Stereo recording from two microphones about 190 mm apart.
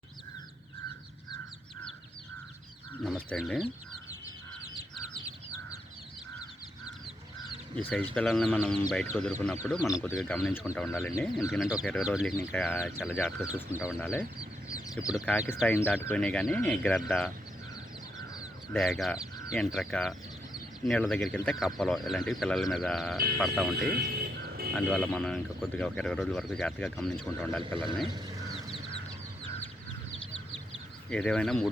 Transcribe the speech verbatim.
నమస్తే అండి. ఈ సైజు పిల్లల్ని మనం బయటకు వదులుకున్నప్పుడు మనం కొద్దిగా గమనించుకుంటూ ఉండాలండి. ఎందుకంటే ఒక ఇరవై రోజులకి ఇంకా చాలా జాగ్రత్తగా చూసుకుంటూ ఉండాలి. ఇప్పుడు కాకి స్థాయిని దాటిపోయినాయి కానీ గ్రద్ద, డేగ, ఎంట్రక, నీళ్ళ దగ్గరికి వెళ్తే కప్పలు ఇలాంటివి పిల్లల మీద పడతా ఉంటాయి. అందువల్ల మనం ఇంకా కొద్దిగా ఒక ఇరవై రోజుల వరకు జాగ్రత్తగా గమనించుకుంటూ ఉండాలి పిల్లల్ని. ఏదేమైనా మూడు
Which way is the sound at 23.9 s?
55° right (ahead or behind).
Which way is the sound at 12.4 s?
15° left (ahead or behind).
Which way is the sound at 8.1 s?
Centre (ahead or behind).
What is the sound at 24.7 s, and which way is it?
Speech, 5° left (ahead or behind).